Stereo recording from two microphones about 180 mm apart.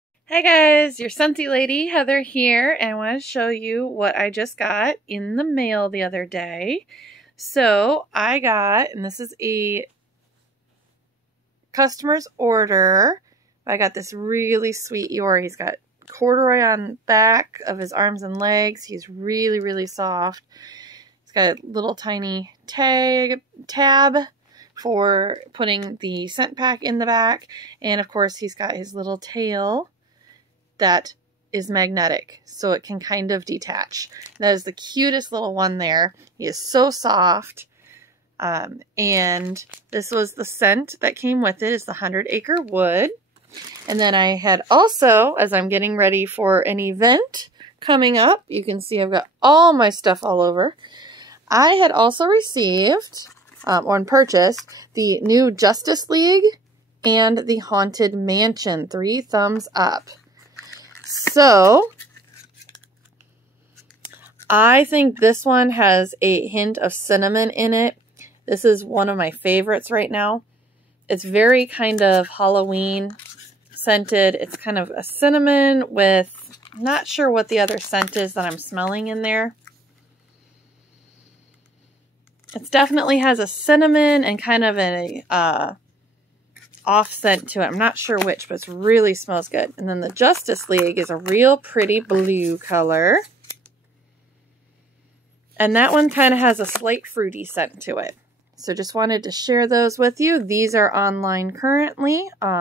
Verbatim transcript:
Hi guys, your Scentsy lady Heather here, and I want to show you what I just got in the mail the other day. So I got, and this is a customer's order. I got this really sweet Eeyore. He's got corduroy on the back of his arms and legs. He's really, really soft. He's got a little tiny tag tab for putting the scent pack in the back. And of course, he's got his little tail that is magnetic, so it can kind of detach. That is the cutest little one there. He is so soft. Um, and this was the scent that came with it, is the Hundred Acre Wood. And then I had also, as I'm getting ready for an event coming up, you can see I've got all my stuff all over. I had also received, um, or purchased, the new Justice League and the Haunted Mansion. Three thumbs up. So, I think this one has a hint of cinnamon in it. This is one of my favorites right now. It's very kind of Halloween scented. It's kind of a cinnamon with, not sure what the other scent is that I'm smelling in there. It definitely has a cinnamon and kind of a uh, off scent to it. I'm not sure which, but it really smells good. And then the Justice League is a real pretty blue color. And that one kind of has a slight fruity scent to it. So just wanted to share those with you. These are online currently. Um,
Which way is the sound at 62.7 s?
20° left (ahead or behind).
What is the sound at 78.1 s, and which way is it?
A woman's voice, 5° right (ahead or behind).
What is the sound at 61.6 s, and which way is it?
A woman's voice, 15° right (ahead or behind).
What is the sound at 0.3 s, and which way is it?
A woman's voice, 5° left (ahead or behind).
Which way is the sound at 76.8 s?
Centre (ahead or behind).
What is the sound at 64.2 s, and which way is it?
A woman's voice, 10° right (ahead or behind).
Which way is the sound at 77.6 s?
10° left (ahead or behind).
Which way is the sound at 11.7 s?
20° right (ahead or behind).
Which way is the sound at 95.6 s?
10° right (ahead or behind).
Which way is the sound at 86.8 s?
5° right (ahead or behind).